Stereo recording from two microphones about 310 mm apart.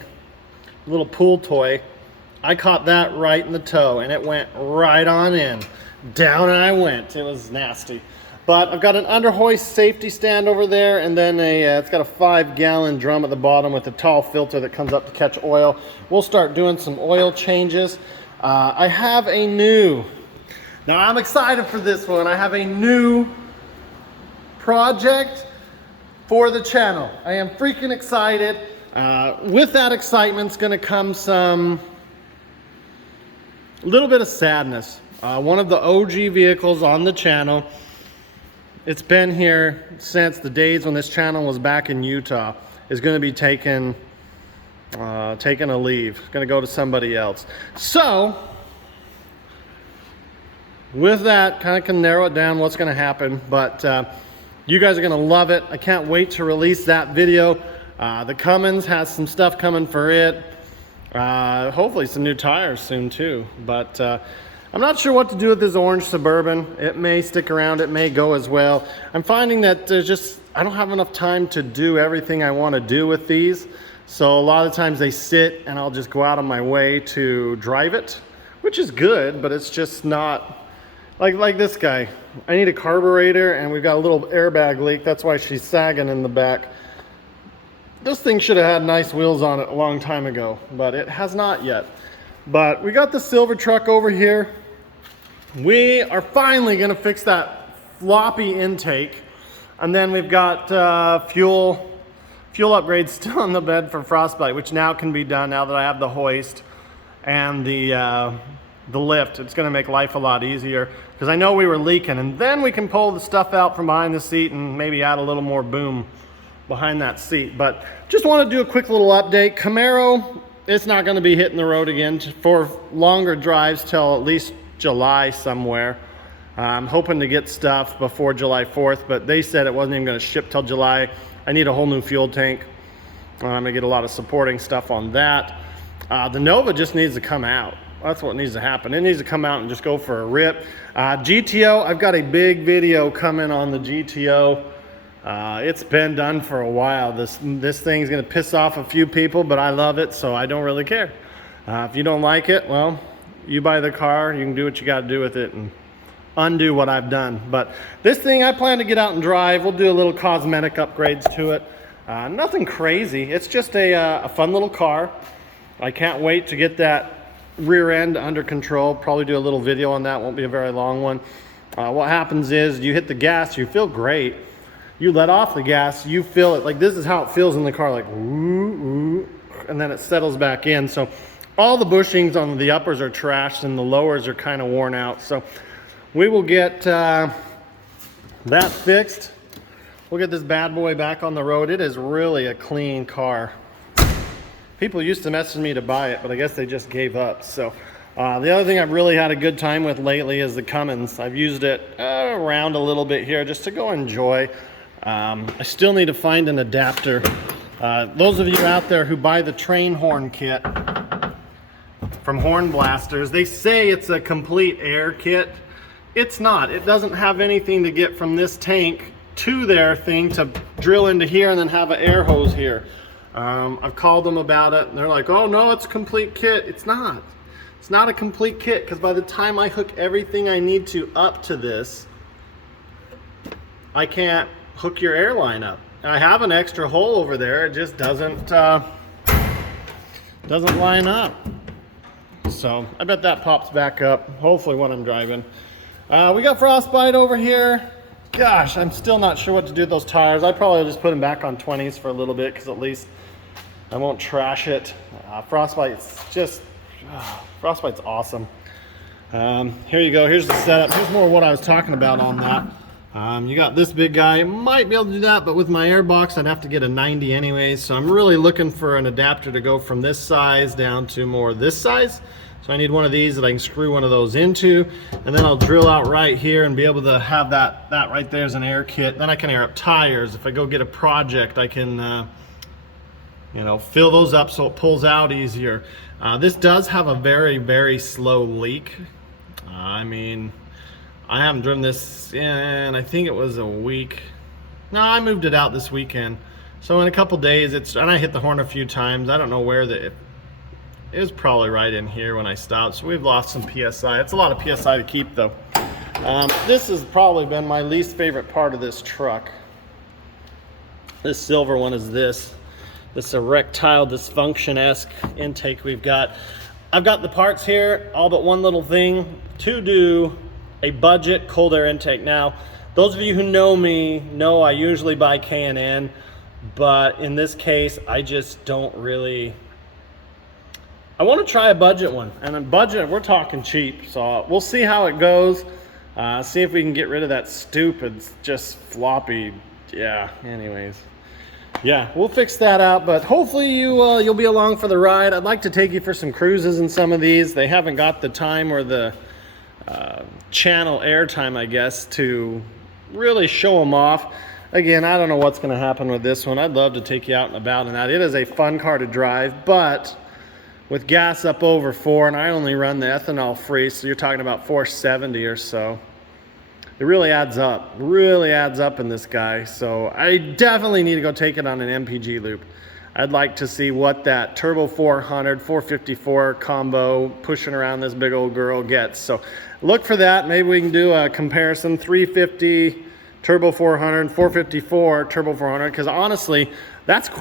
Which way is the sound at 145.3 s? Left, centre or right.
Centre.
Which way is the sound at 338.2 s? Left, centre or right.
Right.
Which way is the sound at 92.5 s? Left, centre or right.
Centre.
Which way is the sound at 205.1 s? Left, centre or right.
Centre.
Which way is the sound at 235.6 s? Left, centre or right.
Right.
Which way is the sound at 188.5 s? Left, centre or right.
Centre.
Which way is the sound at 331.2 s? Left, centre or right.
Centre.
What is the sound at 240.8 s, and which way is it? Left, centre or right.
Speech, centre.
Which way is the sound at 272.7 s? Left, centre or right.
Centre.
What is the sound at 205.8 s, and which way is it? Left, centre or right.
Speech, centre.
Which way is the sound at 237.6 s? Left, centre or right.
Centre.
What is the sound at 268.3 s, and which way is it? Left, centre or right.
Speech, centre.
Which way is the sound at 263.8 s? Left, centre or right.
Right.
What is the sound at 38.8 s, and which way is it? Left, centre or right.
Speech, centre.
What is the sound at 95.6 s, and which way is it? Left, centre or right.
Speech, right.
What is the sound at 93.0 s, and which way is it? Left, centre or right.
Speech, right.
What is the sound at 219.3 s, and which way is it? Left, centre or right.
Speech, centre.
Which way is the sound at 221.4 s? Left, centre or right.
Centre.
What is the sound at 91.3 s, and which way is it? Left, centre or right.
Speech, centre.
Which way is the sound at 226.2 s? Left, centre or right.
Centre.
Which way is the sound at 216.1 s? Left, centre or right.
Centre.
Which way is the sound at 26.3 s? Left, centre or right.
Centre.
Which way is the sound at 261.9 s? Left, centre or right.
Right.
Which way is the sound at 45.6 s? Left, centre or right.
Centre.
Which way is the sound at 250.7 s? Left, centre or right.
Centre.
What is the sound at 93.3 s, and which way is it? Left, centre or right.
Speech, centre.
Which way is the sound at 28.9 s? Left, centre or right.
Right.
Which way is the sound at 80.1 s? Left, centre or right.
Centre.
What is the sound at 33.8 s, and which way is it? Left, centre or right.
Speech, centre.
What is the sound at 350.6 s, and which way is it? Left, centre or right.
A man's voice, right.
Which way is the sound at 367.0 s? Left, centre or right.
Centre.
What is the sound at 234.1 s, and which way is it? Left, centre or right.
A man's voice, right.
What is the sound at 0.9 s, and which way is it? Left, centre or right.
Speech, centre.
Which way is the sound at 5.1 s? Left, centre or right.
Centre.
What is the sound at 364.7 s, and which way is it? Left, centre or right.
A man's voice, centre.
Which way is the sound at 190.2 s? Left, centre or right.
Centre.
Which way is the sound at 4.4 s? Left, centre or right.
Right.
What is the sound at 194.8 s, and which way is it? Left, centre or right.
A man's voice, centre.